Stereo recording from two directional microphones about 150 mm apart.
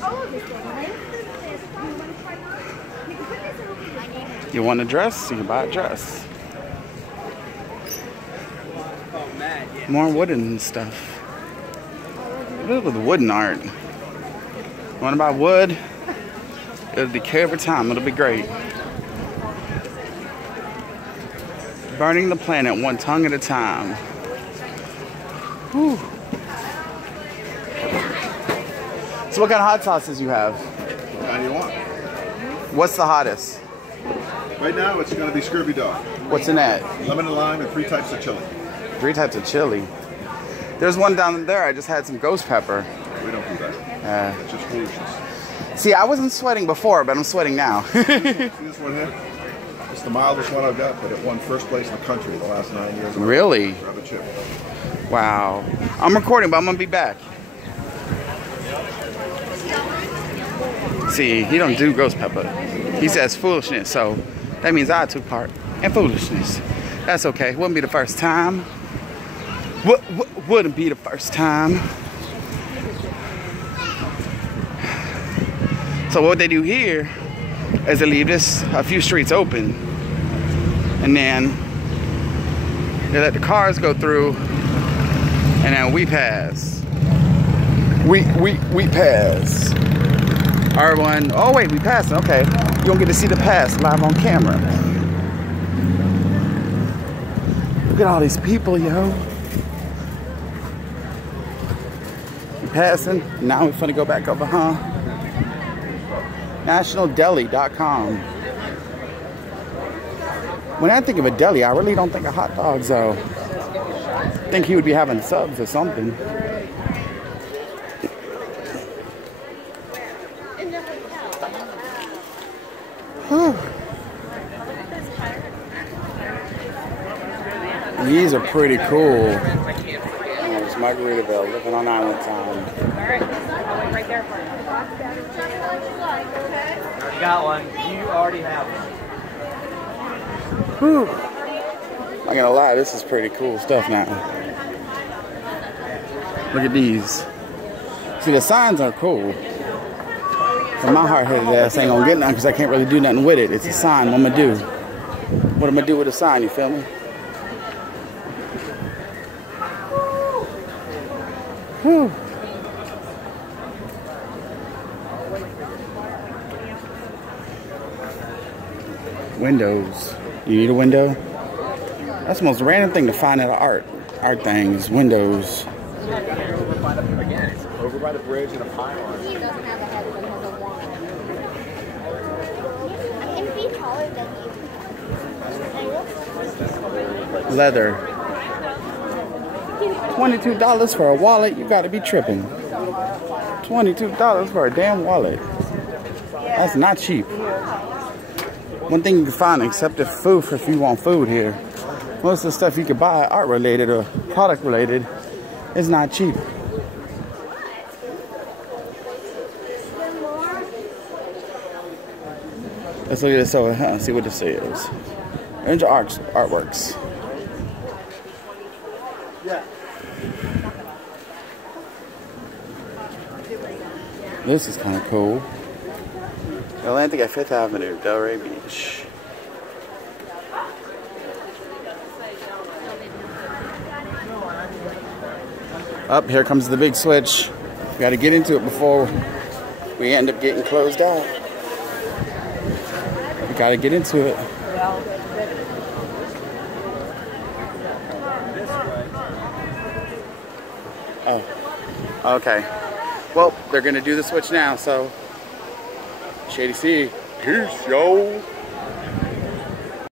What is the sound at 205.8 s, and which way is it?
Speech, 65° right (ahead or behind).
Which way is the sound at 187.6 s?
90° right.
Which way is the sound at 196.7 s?
70° right (ahead or behind).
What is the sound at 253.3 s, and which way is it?
Speech, 25° right (ahead or behind).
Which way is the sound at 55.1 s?
Centre (ahead or behind).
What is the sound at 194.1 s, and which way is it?
Speech, 30° right (ahead or behind).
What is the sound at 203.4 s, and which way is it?
Speech, 45° right (ahead or behind).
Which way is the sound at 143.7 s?
40° right (ahead or behind).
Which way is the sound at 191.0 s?
50° right (ahead or behind).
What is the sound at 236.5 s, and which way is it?
Speech, 25° right (ahead or behind).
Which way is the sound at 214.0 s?
60° right (ahead or behind).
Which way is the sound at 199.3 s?
15° right (ahead or behind).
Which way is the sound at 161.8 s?
50° right (ahead or behind).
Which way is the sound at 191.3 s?
35° right (ahead or behind).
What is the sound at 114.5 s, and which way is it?
Speech, 60° right (ahead or behind).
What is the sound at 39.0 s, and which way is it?
Speech, 20° right (ahead or behind).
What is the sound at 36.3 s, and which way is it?
Speech, 30° right (ahead or behind).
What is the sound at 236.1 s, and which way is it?
Speech, 25° right (ahead or behind).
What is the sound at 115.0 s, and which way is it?
Speech, 45° right (ahead or behind).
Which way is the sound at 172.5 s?
60° right (ahead or behind).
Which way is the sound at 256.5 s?
35° right (ahead or behind).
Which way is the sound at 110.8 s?
30° right (ahead or behind).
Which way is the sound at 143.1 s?
60° right (ahead or behind).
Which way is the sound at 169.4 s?
90° right.